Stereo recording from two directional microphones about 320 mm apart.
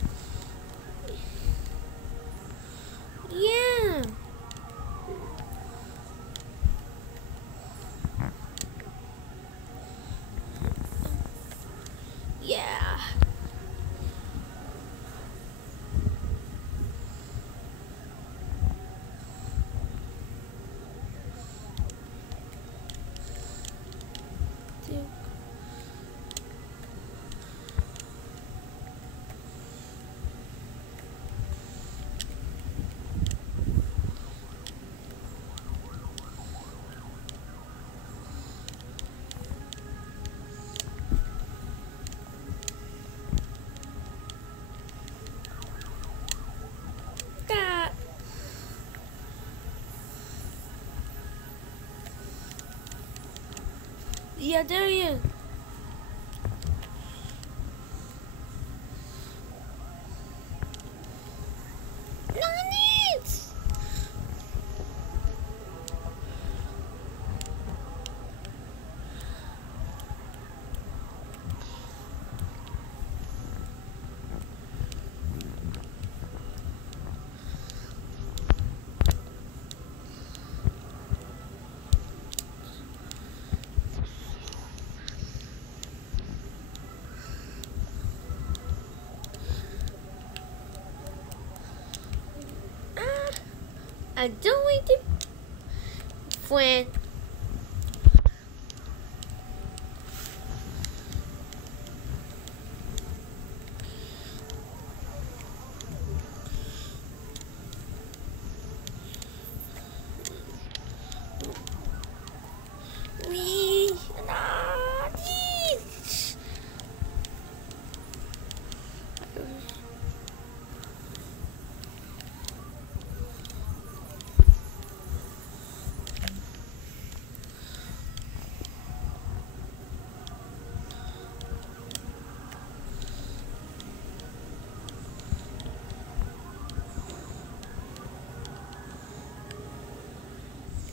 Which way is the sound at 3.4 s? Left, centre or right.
Centre.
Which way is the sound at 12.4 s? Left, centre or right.
Right.